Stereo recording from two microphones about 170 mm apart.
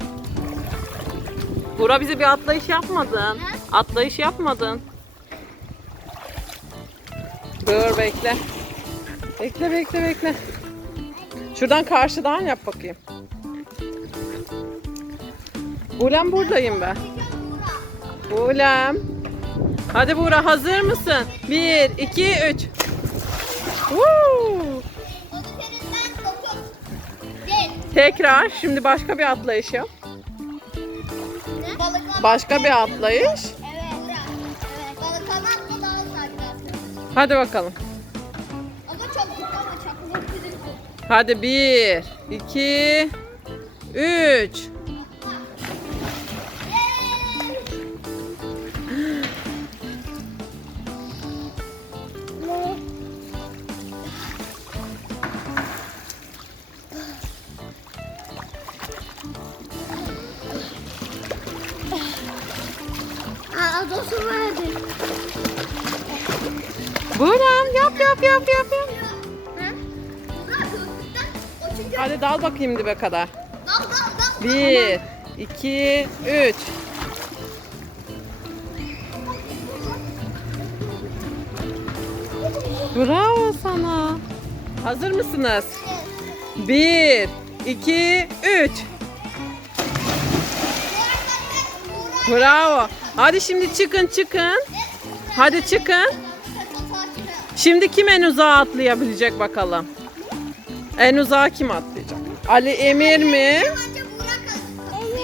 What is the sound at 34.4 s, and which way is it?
Music, 5° right (ahead or behind).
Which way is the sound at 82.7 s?
10° right (ahead or behind).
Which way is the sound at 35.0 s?
50° left (ahead or behind).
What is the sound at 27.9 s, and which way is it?
Speech, 5° right (ahead or behind).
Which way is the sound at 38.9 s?
50° left (ahead or behind).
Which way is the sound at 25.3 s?
35° left (ahead or behind).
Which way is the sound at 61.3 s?
5° right (ahead or behind).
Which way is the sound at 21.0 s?
5° right (ahead or behind).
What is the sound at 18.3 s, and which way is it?
Speech, centre (ahead or behind).